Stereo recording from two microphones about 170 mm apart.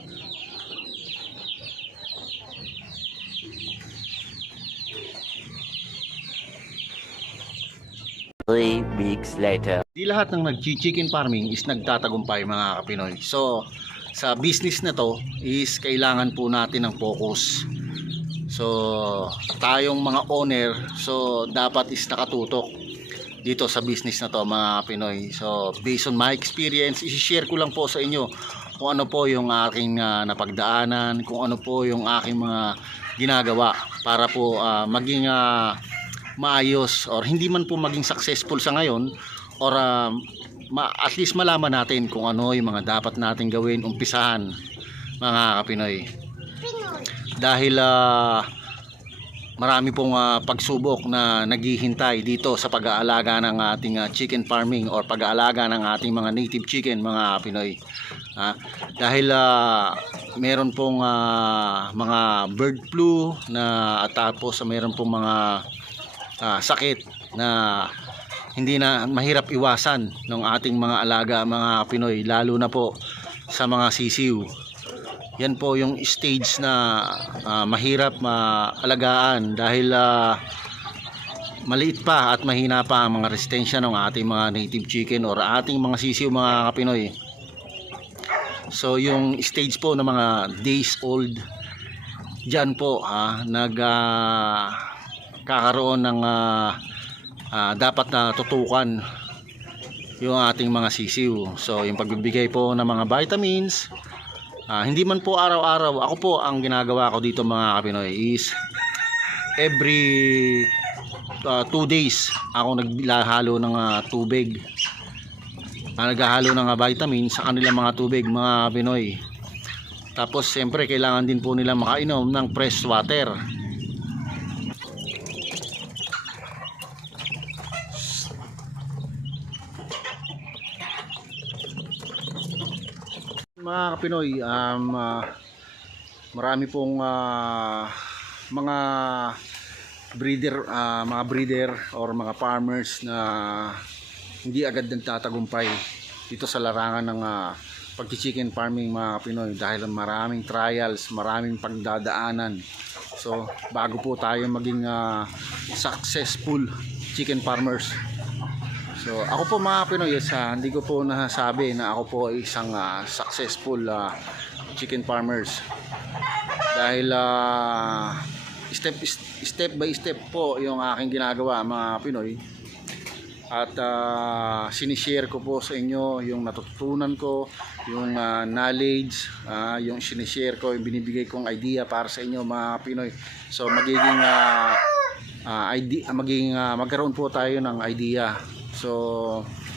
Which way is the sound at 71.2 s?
5° left (ahead or behind).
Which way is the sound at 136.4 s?
5° right (ahead or behind).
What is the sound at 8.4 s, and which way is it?
Speech, centre (ahead or behind).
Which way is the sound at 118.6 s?
5° left (ahead or behind).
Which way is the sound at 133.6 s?
5° right (ahead or behind).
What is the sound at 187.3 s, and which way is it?
Speech, centre (ahead or behind).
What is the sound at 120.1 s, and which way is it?
Speech, 5° left (ahead or behind).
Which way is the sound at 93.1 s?
5° left (ahead or behind).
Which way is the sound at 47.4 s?
Centre (ahead or behind).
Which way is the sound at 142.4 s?
10° right (ahead or behind).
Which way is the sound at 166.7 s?
Centre (ahead or behind).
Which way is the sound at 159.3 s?
Centre (ahead or behind).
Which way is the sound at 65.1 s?
Centre (ahead or behind).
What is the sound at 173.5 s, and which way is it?
Speech, centre (ahead or behind).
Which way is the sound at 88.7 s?
5° left (ahead or behind).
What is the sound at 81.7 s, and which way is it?
Speech, centre (ahead or behind).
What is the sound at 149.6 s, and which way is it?
Speech, centre (ahead or behind).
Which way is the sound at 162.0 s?
15° right (ahead or behind).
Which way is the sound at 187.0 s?
15° right (ahead or behind).